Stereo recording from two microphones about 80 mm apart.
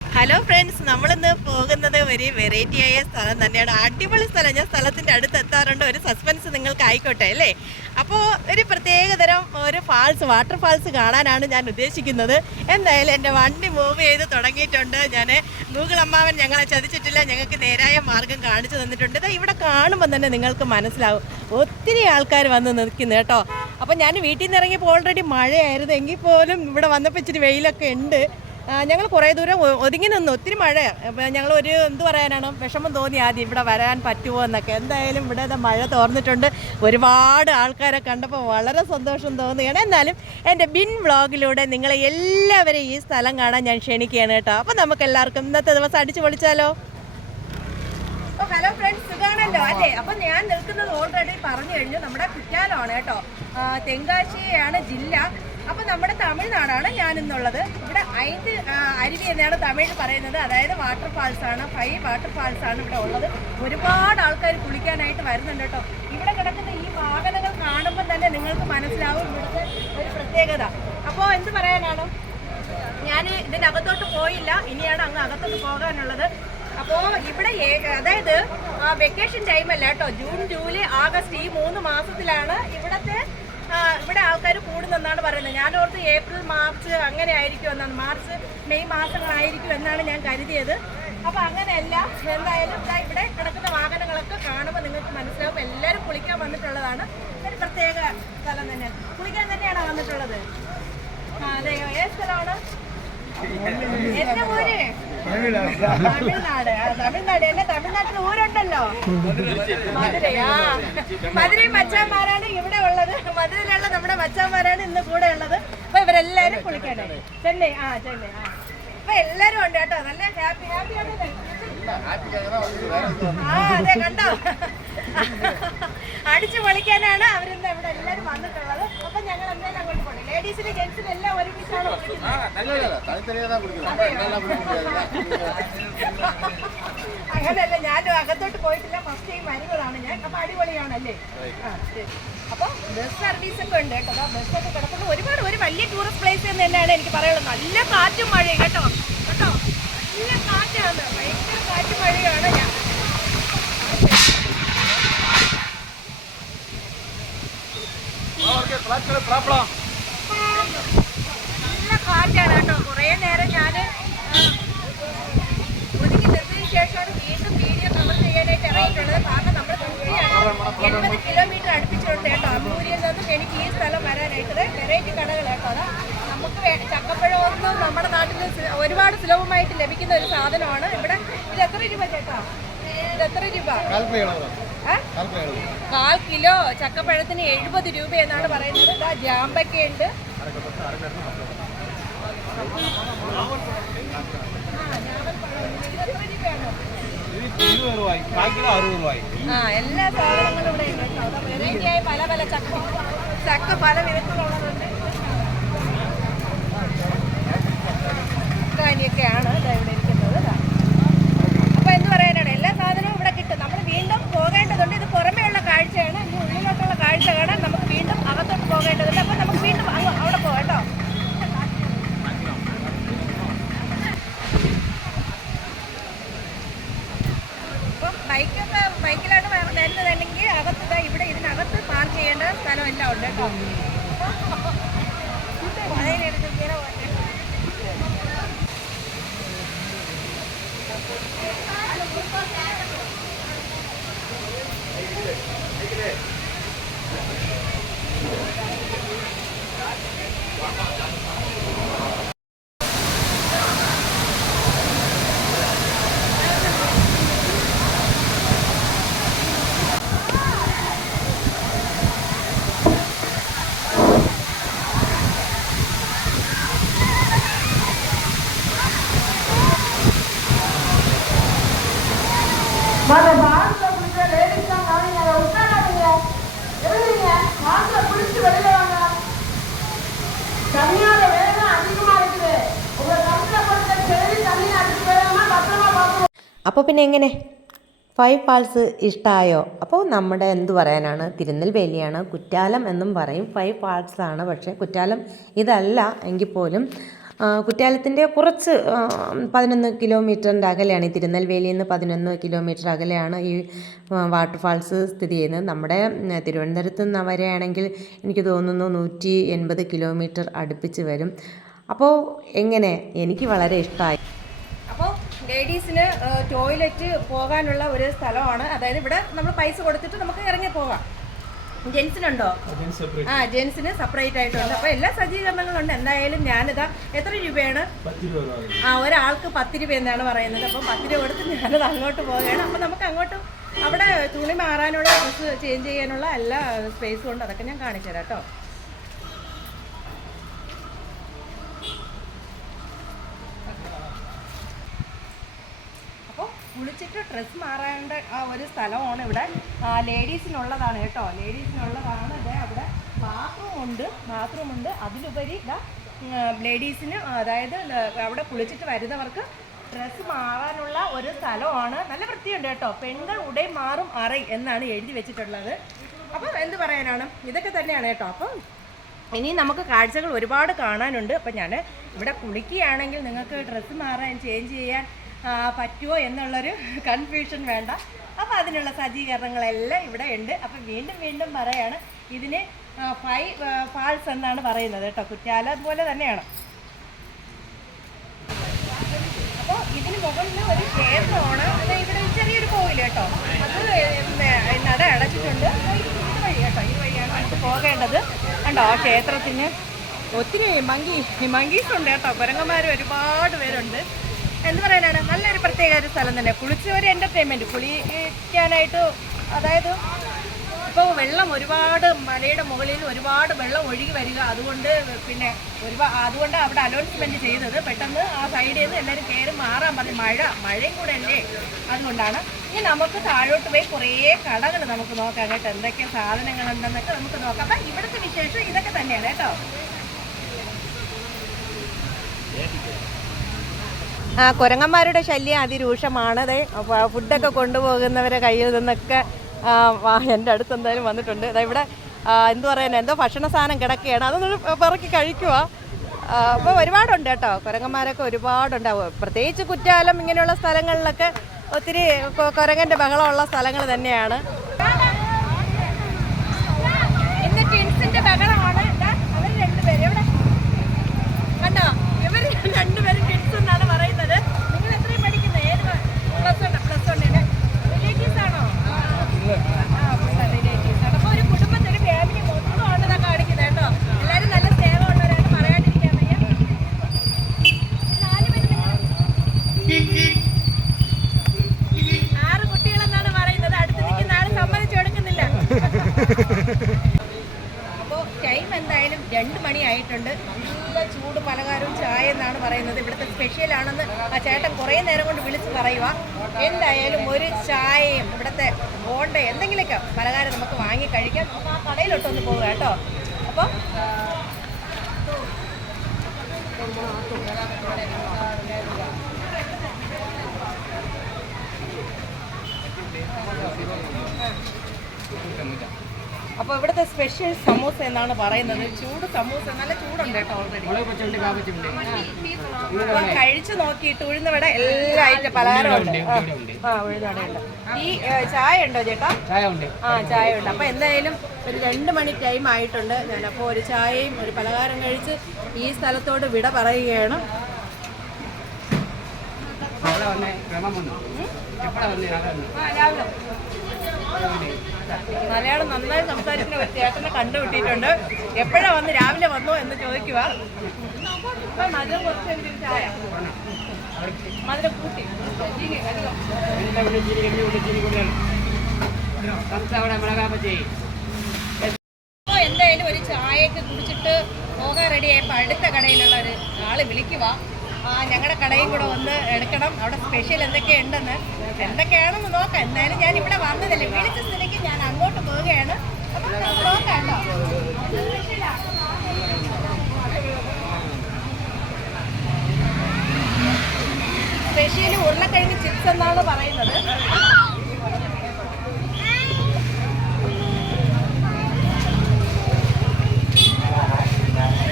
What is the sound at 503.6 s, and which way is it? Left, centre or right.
Speech, left.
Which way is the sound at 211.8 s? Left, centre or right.
Left.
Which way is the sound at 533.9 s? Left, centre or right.
Right.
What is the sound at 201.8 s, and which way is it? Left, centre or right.
Speech, left.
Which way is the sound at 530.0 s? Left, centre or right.
Centre.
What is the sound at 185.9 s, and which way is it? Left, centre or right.
Speech, left.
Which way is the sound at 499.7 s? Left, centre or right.
Left.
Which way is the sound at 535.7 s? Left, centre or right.
Right.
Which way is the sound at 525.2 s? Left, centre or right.
Centre.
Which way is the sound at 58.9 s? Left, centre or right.
Left.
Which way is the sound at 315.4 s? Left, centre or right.
Centre.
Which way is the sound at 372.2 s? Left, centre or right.
Left.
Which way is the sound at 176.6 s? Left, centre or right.
Left.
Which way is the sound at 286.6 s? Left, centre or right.
Right.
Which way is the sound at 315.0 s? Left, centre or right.
Centre.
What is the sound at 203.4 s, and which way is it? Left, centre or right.
Speech, left.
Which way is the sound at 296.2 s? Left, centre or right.
Right.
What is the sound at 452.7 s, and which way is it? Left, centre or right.
Speech, centre.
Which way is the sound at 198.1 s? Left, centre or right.
Left.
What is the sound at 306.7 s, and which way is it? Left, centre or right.
A woman's voice, right.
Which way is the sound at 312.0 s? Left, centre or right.
Right.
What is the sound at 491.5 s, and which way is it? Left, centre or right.
Speech, left.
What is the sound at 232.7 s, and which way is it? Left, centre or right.
Vehicle, left.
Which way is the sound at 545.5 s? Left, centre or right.
Left.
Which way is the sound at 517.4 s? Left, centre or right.
Left.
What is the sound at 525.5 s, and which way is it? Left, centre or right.
A woman's voice, centre.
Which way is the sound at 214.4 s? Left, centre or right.
Left.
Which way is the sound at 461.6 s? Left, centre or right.
Left.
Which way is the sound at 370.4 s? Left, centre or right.
Centre.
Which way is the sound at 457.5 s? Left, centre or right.
Left.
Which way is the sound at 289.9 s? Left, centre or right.
Right.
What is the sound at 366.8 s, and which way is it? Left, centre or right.
A woman's voice, centre.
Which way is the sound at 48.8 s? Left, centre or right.
Left.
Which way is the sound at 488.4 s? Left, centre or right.
Left.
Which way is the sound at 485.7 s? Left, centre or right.
Centre.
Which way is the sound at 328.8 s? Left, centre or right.
Centre.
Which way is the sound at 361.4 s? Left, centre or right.
Left.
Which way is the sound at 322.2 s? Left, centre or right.
Centre.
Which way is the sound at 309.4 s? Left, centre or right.
Right.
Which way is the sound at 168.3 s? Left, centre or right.
Left.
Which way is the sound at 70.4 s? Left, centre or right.
Centre.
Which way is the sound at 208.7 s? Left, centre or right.
Left.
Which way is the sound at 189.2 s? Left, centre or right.
Left.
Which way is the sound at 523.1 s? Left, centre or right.
Left.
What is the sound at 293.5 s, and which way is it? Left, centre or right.
A woman's voice, right.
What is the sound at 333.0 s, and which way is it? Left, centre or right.
A woman's voice, centre.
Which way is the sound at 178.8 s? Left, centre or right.
Left.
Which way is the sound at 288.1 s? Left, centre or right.
Right.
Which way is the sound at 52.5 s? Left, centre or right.
Left.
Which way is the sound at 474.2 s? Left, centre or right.
Left.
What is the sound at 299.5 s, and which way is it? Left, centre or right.
A woman's voice, right.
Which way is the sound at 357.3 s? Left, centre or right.
Left.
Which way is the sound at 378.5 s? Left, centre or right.
Left.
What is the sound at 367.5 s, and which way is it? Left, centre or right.
A woman's voice, right.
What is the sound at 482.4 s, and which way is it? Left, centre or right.
Vehicle, centre.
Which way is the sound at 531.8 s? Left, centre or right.
Right.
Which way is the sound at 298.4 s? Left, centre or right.
Right.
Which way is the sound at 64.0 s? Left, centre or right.
Left.